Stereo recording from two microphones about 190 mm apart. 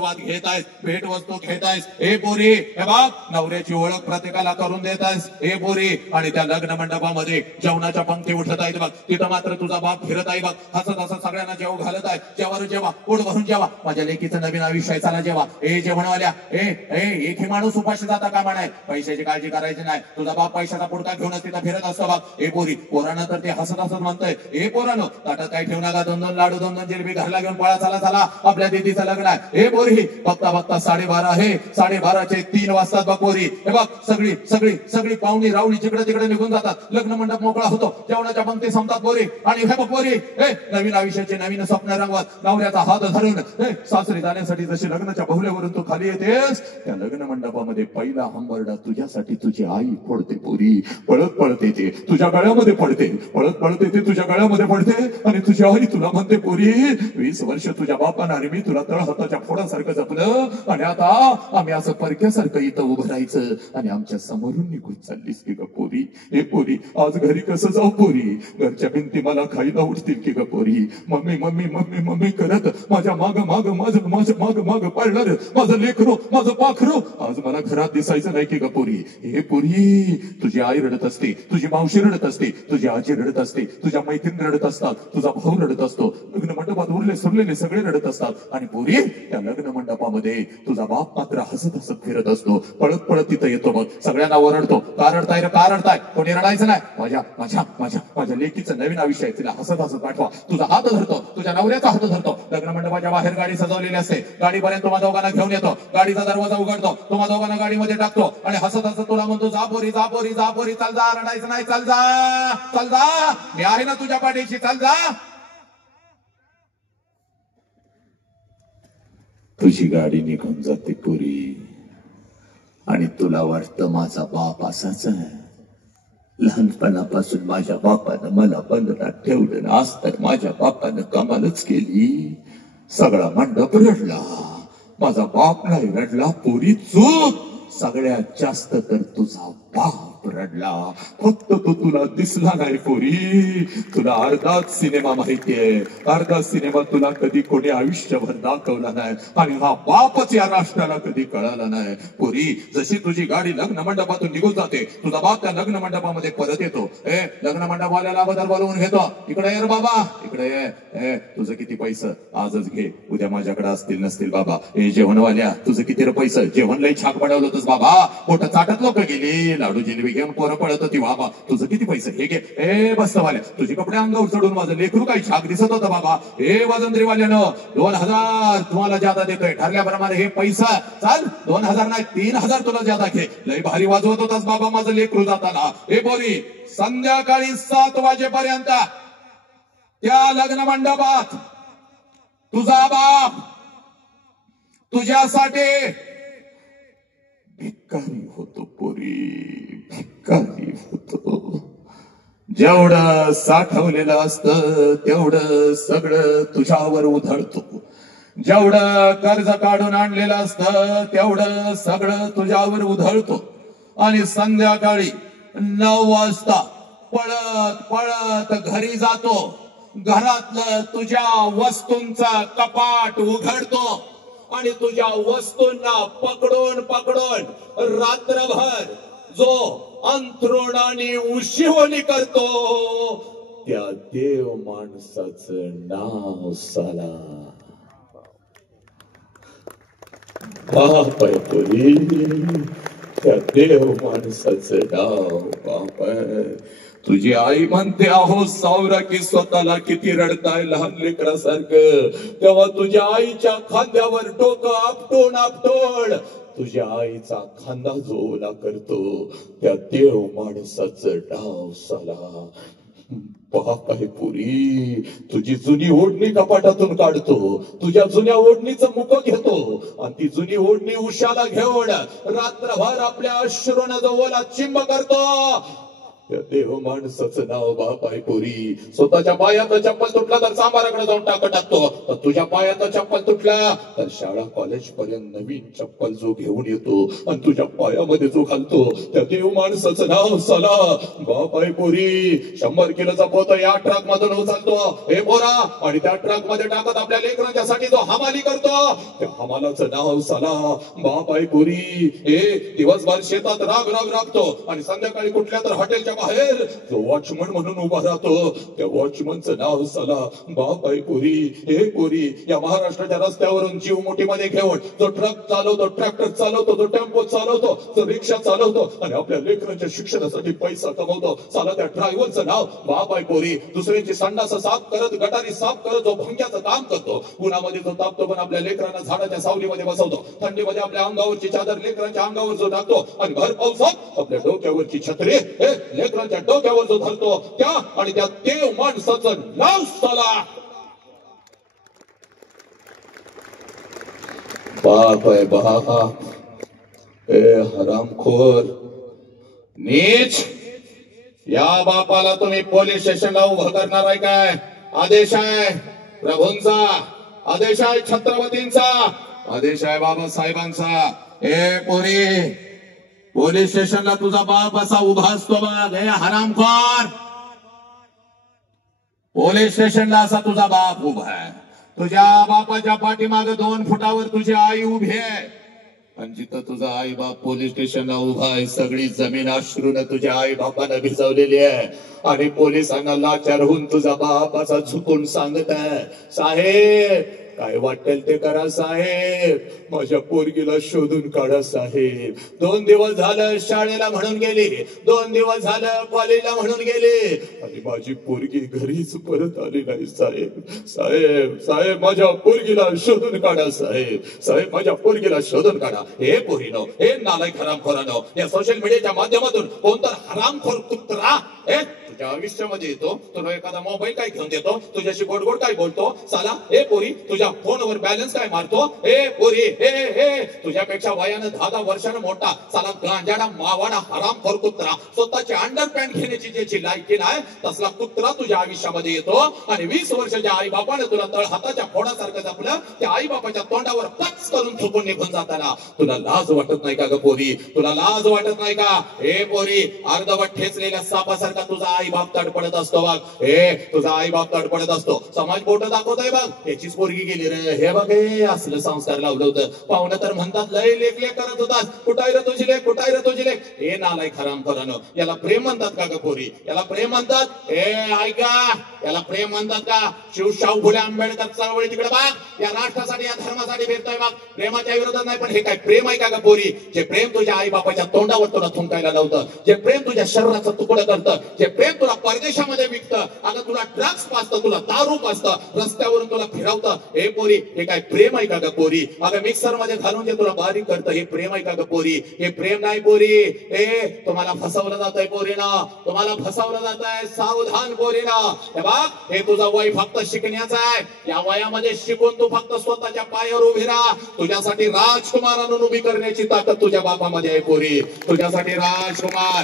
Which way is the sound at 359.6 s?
55° right (ahead or behind).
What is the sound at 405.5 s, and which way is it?
Speech, 60° right (ahead or behind).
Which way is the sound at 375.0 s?
60° right (ahead or behind).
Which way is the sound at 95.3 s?
60° right (ahead or behind).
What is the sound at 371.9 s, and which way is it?
A man's voice, 60° right (ahead or behind).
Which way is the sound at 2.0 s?
5° right (ahead or behind).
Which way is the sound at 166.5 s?
60° right (ahead or behind).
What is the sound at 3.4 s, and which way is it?
Music, 55° right (ahead or behind).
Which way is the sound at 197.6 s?
60° right (ahead or behind).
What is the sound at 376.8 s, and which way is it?
A man's voice, 60° right (ahead or behind).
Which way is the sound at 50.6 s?
60° right (ahead or behind).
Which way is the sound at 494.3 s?
55° right (ahead or behind).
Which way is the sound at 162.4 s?
60° right (ahead or behind).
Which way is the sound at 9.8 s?
45° right (ahead or behind).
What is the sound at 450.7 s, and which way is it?
A man's voice, 60° right (ahead or behind).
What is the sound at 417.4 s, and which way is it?
Speech, 55° right (ahead or behind).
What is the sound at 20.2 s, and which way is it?
Music, 60° right (ahead or behind).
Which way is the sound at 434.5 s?
55° right (ahead or behind).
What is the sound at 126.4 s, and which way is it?
A man's voice, 60° right (ahead or behind).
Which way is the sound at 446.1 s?
60° right (ahead or behind).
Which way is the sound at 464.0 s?
60° right (ahead or behind).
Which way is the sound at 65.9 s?
60° right (ahead or behind).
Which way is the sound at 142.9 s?
60° right (ahead or behind).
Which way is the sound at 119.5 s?
55° right (ahead or behind).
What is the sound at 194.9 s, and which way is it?
A man's voice, 60° right (ahead or behind).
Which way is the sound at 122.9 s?
55° right (ahead or behind).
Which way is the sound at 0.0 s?
40° right (ahead or behind).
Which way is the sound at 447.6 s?
60° right (ahead or behind).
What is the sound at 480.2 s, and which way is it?
A man's voice, 55° right (ahead or behind).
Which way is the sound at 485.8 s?
55° right (ahead or behind).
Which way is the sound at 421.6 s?
60° right (ahead or behind).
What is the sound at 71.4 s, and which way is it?
Speech, 60° right (ahead or behind).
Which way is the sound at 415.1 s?
55° right (ahead or behind).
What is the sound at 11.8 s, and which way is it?
Music, 60° right (ahead or behind).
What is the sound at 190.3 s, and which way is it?
A man's voice, 55° right (ahead or behind).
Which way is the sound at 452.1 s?
60° right (ahead or behind).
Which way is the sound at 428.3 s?
60° right (ahead or behind).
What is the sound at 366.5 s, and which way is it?
A man's voice, centre (ahead or behind).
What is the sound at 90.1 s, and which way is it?
Speech, 60° right (ahead or behind).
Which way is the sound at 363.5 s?
35° right (ahead or behind).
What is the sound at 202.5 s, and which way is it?
A man's voice, 60° right (ahead or behind).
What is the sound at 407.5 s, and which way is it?
Speech, 60° right (ahead or behind).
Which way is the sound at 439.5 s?
60° right (ahead or behind).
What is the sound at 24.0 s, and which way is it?
A man's voice, 60° right (ahead or behind).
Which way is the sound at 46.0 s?
60° right (ahead or behind).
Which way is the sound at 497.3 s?
55° right (ahead or behind).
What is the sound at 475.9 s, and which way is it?
A man's voice, 55° right (ahead or behind).